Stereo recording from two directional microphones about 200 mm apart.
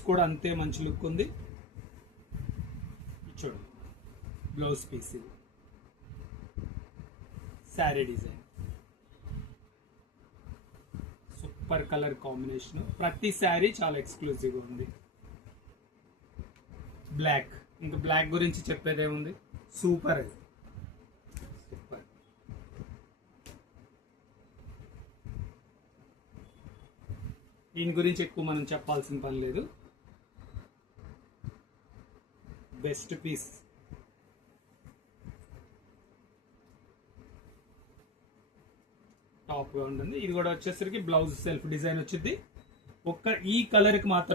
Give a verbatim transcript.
కూడా అంతే మంచి లుక్ ఉంది. చూడండి బ్లౌజ్ పీస్, ఇది sari design, super colour combination. ప్రతి శారీ చాలా ఎక్స్క్లూజివ్ గా ఉంది. బ్లాక్, ఇంకా బ్లాక్ గురించి చెప్పేదే ఉంది. సూపర్, అది సూపర్. దీని గురించి ఎక్కువ మనం చెప్పాల్సిన పని లేదు. Best piece. టాప్ గా ఉంటుంది. ఇది కూడా వచ్చేసరికి బ్లౌజ్ సెల్ఫ్ డిజైన్ వచ్చింది. ఒక్క ఈ కలర్ కి మాత్రం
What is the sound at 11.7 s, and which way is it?
Speech, 30° right (ahead or behind).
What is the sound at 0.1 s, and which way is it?
Speech, 35° right (ahead or behind).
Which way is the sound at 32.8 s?
35° right (ahead or behind).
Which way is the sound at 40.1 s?
30° right (ahead or behind).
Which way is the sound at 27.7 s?
20° right (ahead or behind).